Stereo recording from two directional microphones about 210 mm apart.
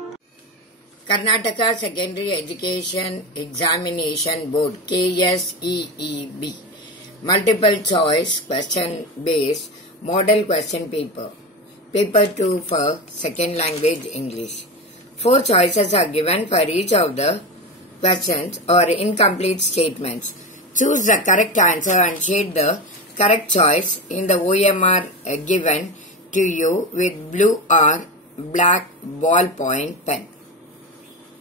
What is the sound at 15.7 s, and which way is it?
Speech, 30° left (ahead or behind).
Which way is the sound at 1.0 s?
20° left (ahead or behind).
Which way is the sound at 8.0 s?
20° left (ahead or behind).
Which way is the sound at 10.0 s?
30° left (ahead or behind).